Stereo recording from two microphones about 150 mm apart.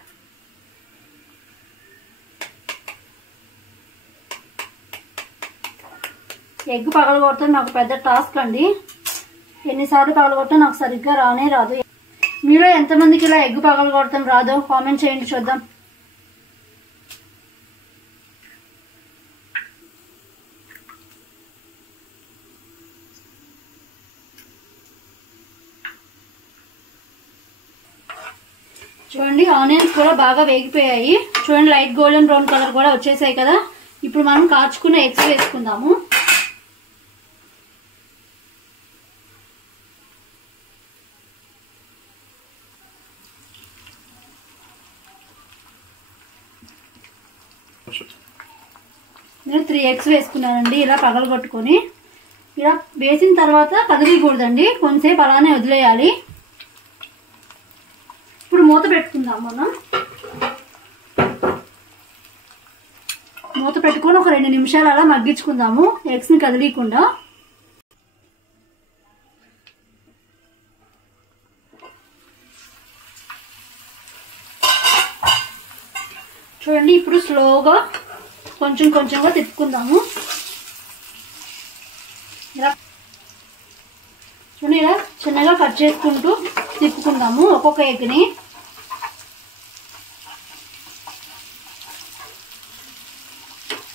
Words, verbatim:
Egg పగలగొడితే నాకు పెద్ద task అండి. ఎన్నిసార్లు పగలగొడితే నాకు సరిగ్గా రానే రాదు. మీలో ఎంతమందికి ఇలా ఎగ్ పగలగొడతాం రాదో కామెంట్ చేయండి చూద్దాం. చూడండి ఆనియన్స్ కూడా బాగా వేగిపోయాయి. చూడండి లైట్ గోల్డెన్ బ్రౌన్ కలర్ కూడా వచ్చేసాయి కదా. ఇప్పుడు మనం కాచుకున్న ఎగ్స్ వేసుకుందాము. నేను త్రీ ఎగ్స్ వేసుకున్నానండి ఇలా పగలగొట్టుకొని. ఇలా వేసిన తర్వాత కదిలియకూడదండి, కొంచెంసేపు అలానే వదిలేయాలి. ఇప్పుడు మూత పెట్టుకుందాం. మనం మూత పెట్టుకొని ఒక రెండు నిమిషాలు అలా మగ్గించుకుందాము ఎగ్స్ ని కదిలీయకుండా. చూడండి ఇప్పుడు స్లోగా కొంచెం కొంచెంగా తిప్పుకుందాము. ఇలా చూడండి ఇలా చిన్నగా కట్ చేసుకుంటూ తిప్పుకుందాము ఒక్కొక్క ఎగ్ని.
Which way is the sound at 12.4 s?
20° right (ahead or behind).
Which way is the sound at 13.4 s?
15° right (ahead or behind).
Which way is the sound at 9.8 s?
20° right (ahead or behind).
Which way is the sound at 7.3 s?
15° right (ahead or behind).